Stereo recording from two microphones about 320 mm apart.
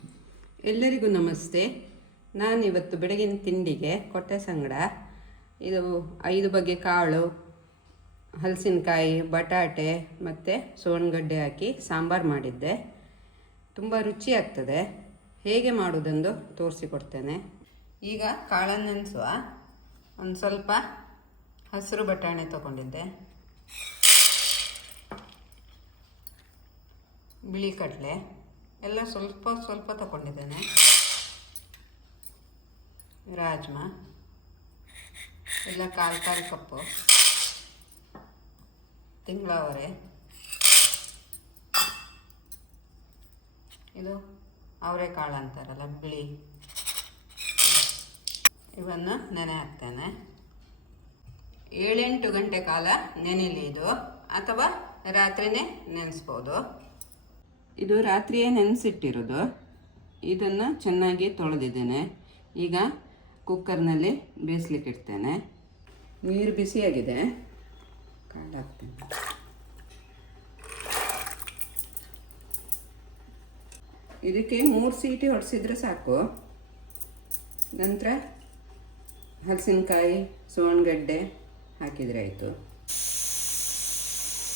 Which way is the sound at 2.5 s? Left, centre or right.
Centre.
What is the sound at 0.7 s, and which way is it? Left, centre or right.
Speech, centre.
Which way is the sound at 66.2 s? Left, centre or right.
Right.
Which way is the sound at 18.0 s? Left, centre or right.
Left.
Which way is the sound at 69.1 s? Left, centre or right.
Centre.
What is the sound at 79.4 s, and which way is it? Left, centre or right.
Speech, right.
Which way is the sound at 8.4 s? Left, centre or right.
Centre.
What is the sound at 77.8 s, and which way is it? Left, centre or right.
Speech, right.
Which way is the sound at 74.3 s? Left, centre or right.
Right.